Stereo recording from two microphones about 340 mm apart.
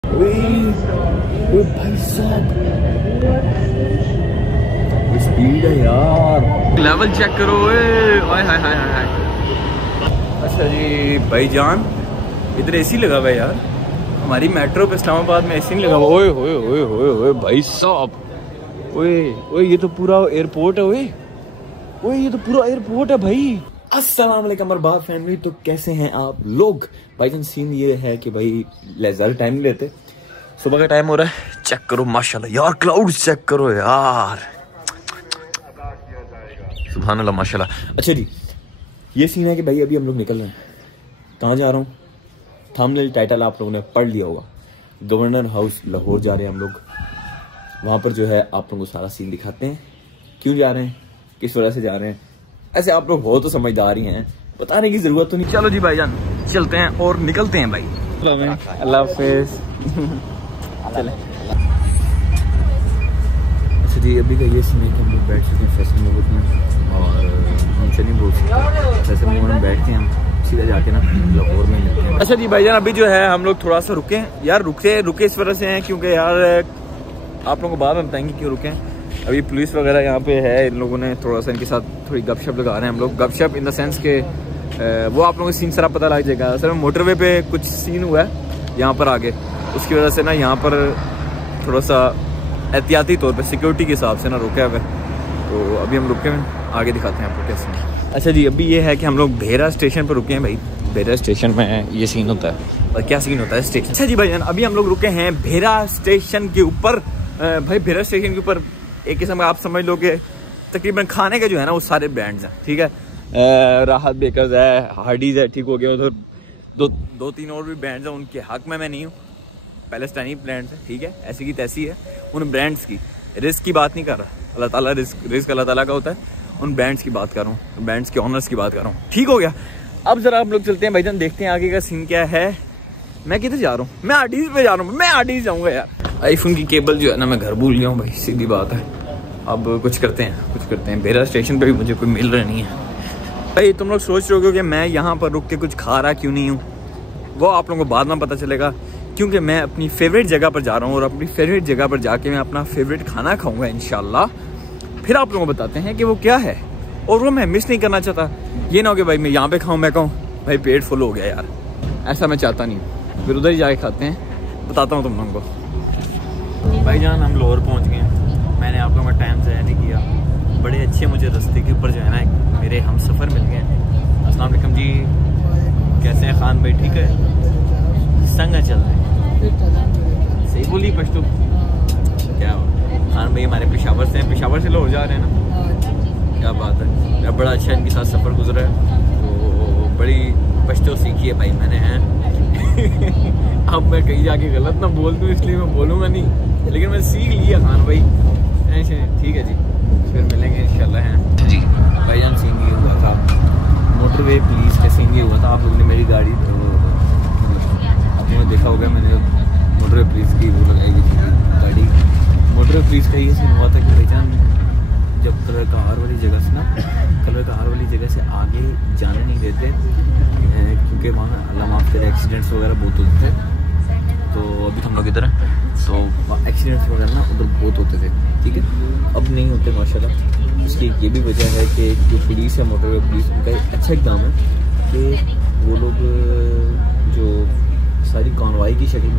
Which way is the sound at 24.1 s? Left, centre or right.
Centre.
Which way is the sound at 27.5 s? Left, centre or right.
Centre.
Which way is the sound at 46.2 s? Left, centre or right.
Centre.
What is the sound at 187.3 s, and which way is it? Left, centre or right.
Speech, centre.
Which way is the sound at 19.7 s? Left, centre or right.
Centre.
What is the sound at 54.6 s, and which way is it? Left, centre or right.
A man's voice, centre.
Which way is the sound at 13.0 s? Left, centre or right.
Centre.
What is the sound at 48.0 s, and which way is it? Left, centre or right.
A man's voice, centre.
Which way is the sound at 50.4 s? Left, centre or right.
Centre.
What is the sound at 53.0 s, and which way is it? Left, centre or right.
Speech, left.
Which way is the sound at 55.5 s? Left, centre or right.
Centre.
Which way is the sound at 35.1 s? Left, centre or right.
Centre.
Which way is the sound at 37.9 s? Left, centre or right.
Centre.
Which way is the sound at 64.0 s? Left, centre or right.
Centre.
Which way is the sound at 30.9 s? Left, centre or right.
Centre.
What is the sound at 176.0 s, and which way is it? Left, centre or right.
Vehicle, centre.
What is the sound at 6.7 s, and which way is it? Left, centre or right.
Speech, centre.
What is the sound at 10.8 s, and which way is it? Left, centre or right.
Speech, centre.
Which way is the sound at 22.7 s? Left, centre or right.
Centre.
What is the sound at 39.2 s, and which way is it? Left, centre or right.
A man's voice, centre.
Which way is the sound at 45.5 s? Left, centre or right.
Left.